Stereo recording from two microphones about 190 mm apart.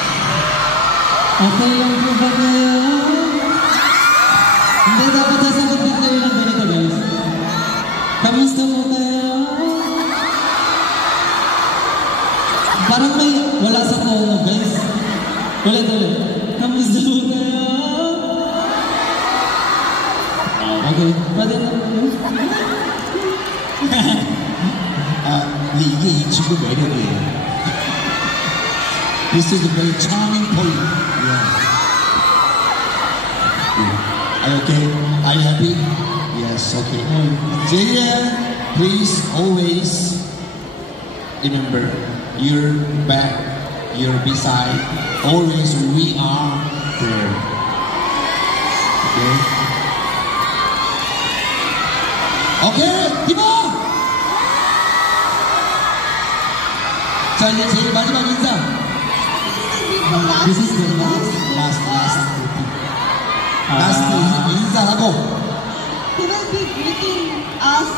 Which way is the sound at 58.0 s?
35° left (ahead or behind).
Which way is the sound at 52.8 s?
35° left (ahead or behind).